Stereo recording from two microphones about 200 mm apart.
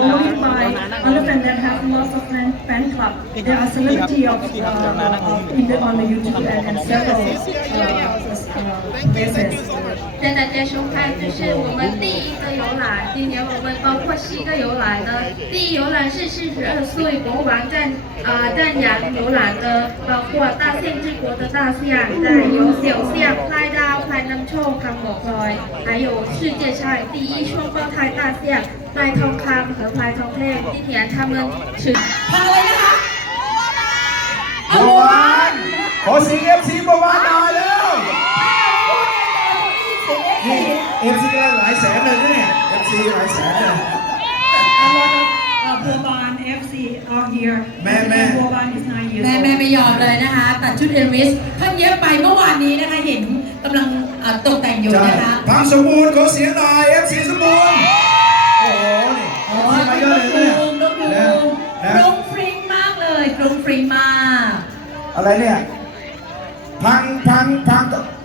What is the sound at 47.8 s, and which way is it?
A woman's voice, 45° right (ahead or behind).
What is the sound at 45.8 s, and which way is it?
Speech, 45° right (ahead or behind).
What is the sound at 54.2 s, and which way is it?
A woman's voice, 45° right (ahead or behind).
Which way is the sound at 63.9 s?
50° right (ahead or behind).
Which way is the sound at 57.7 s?
55° left (ahead or behind).